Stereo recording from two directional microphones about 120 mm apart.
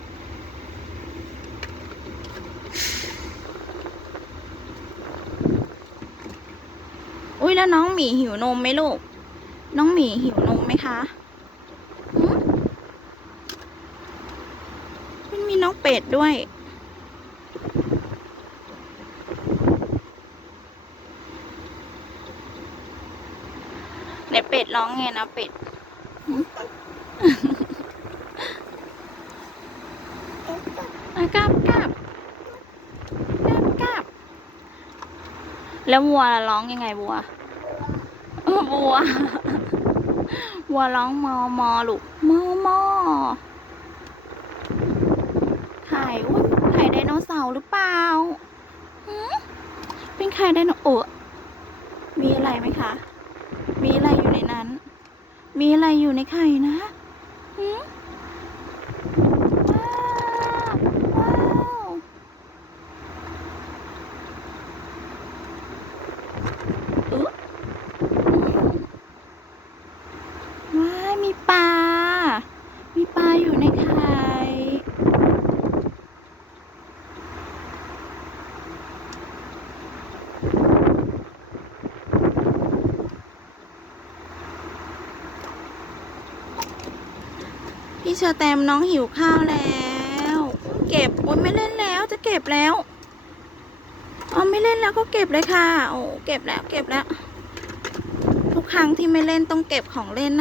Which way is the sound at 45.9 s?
15° right (ahead or behind).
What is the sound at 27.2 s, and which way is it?
Vehicle, centre (ahead or behind).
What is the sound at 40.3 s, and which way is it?
Speech, 10° right (ahead or behind).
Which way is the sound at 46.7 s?
15° right (ahead or behind).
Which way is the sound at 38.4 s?
15° right (ahead or behind).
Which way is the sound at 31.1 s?
10° right (ahead or behind).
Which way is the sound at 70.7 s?
20° right (ahead or behind).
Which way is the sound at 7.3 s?
10° right (ahead or behind).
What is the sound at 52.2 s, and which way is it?
A woman's voice, 20° right (ahead or behind).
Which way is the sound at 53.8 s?
15° right (ahead or behind).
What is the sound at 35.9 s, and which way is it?
A woman's voice, 10° right (ahead or behind).